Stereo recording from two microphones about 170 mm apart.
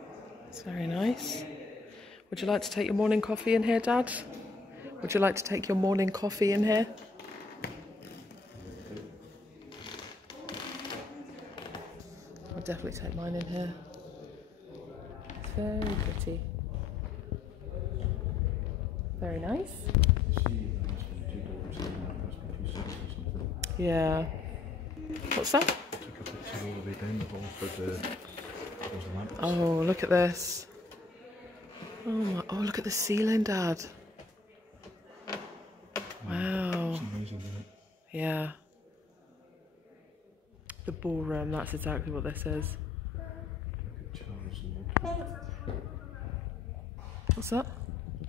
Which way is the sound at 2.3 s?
Centre (ahead or behind).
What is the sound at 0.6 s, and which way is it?
Speech, centre (ahead or behind).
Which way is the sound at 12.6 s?
15° right (ahead or behind).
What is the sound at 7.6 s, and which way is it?
Thump, 70° left (ahead or behind).